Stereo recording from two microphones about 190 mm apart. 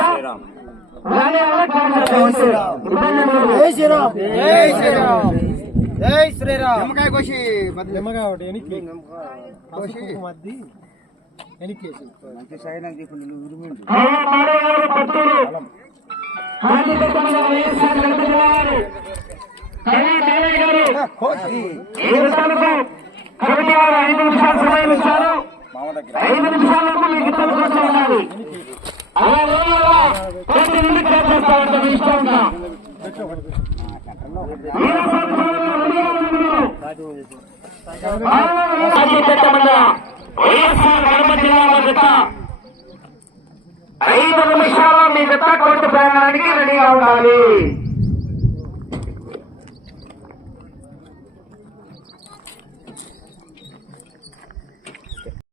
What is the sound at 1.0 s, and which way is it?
A man's voice, 20° right (ahead or behind).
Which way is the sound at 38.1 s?
20° right (ahead or behind).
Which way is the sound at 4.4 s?
10° right (ahead or behind).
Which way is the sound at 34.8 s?
15° right (ahead or behind).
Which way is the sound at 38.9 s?
35° left (ahead or behind).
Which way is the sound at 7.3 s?
75° left (ahead or behind).